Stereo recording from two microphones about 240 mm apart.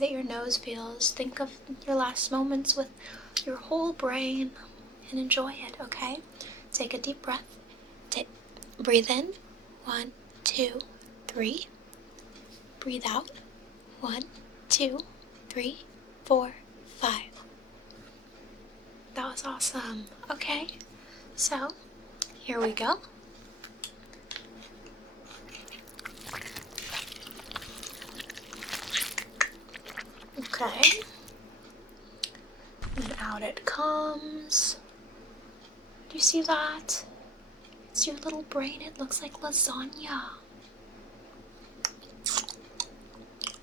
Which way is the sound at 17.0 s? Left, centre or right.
Left.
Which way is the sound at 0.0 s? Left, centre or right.
Centre.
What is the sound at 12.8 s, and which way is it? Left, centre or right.
A woman's voice, left.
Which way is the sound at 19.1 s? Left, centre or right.
Centre.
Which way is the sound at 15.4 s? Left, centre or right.
Left.